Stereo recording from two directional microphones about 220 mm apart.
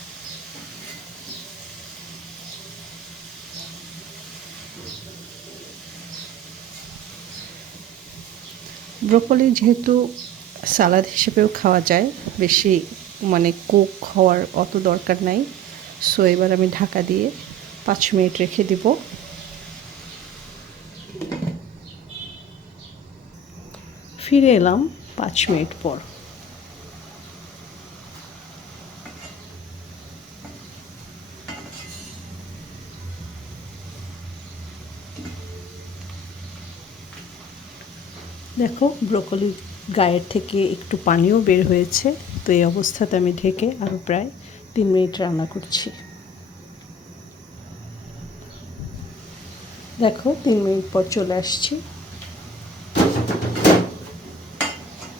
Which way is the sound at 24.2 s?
30° left (ahead or behind).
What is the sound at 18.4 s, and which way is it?
Speech, 35° right (ahead or behind).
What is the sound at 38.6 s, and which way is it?
Speech, 30° left (ahead or behind).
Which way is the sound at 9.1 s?
35° right (ahead or behind).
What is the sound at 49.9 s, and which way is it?
A woman's voice, 20° left (ahead or behind).